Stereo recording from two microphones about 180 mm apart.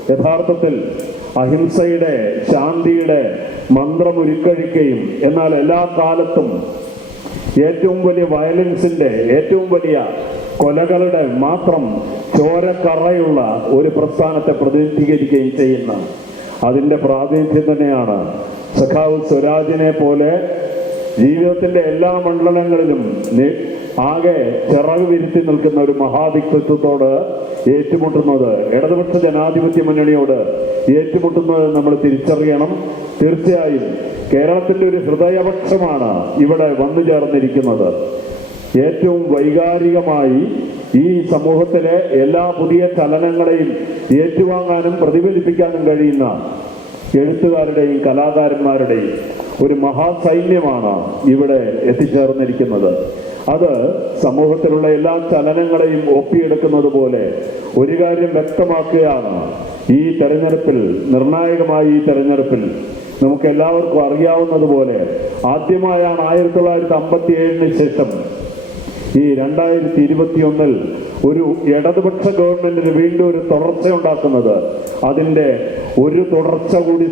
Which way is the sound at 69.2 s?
40° right (ahead or behind).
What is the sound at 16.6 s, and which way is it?
A man's voice, 40° right (ahead or behind).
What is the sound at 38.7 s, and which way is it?
A man's voice, 40° right (ahead or behind).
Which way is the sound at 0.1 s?
40° right (ahead or behind).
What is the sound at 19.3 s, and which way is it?
A man's voice, 40° right (ahead or behind).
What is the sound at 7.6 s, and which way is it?
A man's voice, 40° right (ahead or behind).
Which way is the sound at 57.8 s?
40° right (ahead or behind).